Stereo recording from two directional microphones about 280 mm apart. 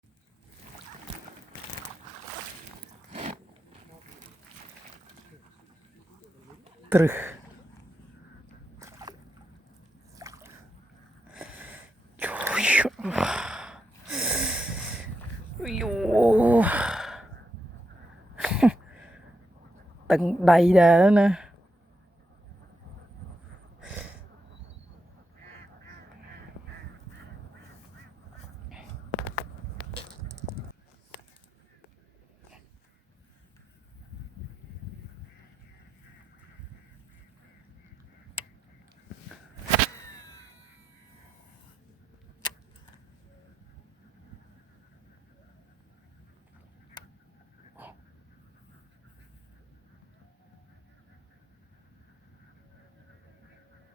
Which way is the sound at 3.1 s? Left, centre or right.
Right.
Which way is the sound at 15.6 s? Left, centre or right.
Centre.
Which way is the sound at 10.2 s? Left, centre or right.
Centre.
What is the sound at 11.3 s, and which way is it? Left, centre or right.
Whispering, centre.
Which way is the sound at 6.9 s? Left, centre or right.
Centre.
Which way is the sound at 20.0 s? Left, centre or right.
Centre.